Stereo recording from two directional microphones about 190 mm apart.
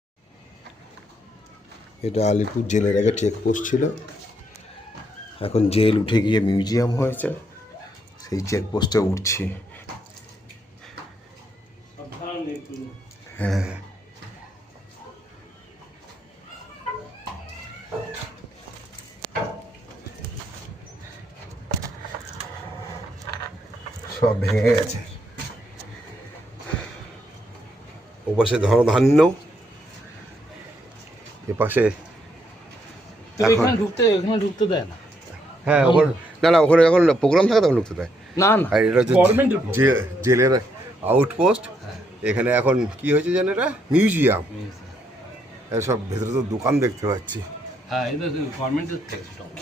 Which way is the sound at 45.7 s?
15° right (ahead or behind).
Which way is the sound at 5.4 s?
35° left (ahead or behind).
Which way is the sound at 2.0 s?
35° left (ahead or behind).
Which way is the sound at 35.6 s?
5° right (ahead or behind).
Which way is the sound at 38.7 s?
5° right (ahead or behind).